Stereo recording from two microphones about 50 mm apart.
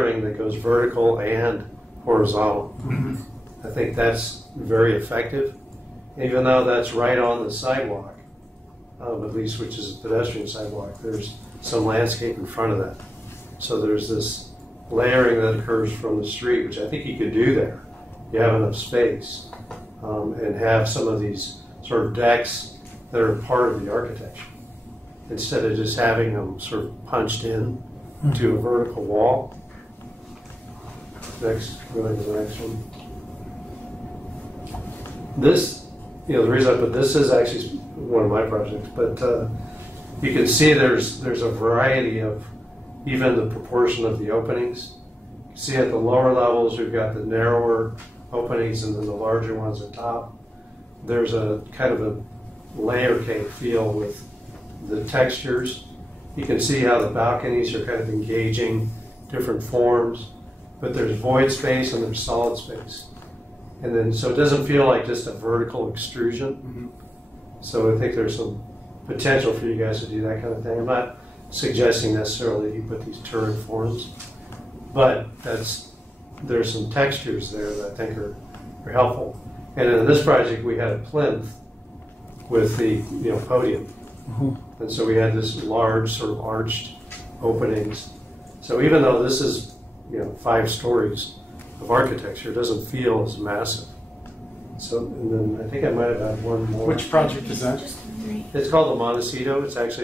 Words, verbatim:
that goes vertical and horizontal. Mm-hmm. I think that's very effective, even though that's right on the sidewalk, um, at least which is a pedestrian sidewalk. There's some landscape in front of that. So there's this layering that occurs from the street, which I think you could do there. You have enough space, um, and have some of these sort of decks that are part of the architecture, instead of just having them sort of punched in mm-hmm. to a vertical wall. Next, go to the next one. This, you know, the reason I put this is actually one of my projects, but uh, you can see there's there's a variety of even the proportion of the openings. You see at the lower levels we've got the narrower openings, and then the larger ones at top. There's a kind of a layer cake feel with the textures. You can see how the balconies are kind of engaging different forms, but there's void space and there's solid space. And then, so it doesn't feel like just a vertical extrusion. Mm-hmm. So I think there's some potential for you guys to do that kind of thing. I'm not suggesting necessarily you put these turret forms, but that's, there's some textures there that I think are, are helpful. And in this project, we had a plinth with the you know podium. Mm-hmm. And so we had this large sort of arched openings. So even though this is you know five stories of architecture, it doesn't feel as massive. So, and then I think I might have had one more. Which project is that? It's called the Montecito. It's actually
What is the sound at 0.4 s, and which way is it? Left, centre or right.
Speech, right.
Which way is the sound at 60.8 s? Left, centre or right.
Right.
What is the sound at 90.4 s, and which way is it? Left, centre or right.
Speech, right.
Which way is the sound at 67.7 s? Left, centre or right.
Right.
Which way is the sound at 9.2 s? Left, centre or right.
Right.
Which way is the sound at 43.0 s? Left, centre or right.
Right.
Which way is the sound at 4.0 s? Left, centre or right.
Right.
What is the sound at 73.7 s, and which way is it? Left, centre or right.
Speech, right.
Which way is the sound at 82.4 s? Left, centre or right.
Right.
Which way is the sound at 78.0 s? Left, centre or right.
Right.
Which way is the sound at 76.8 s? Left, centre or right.
Right.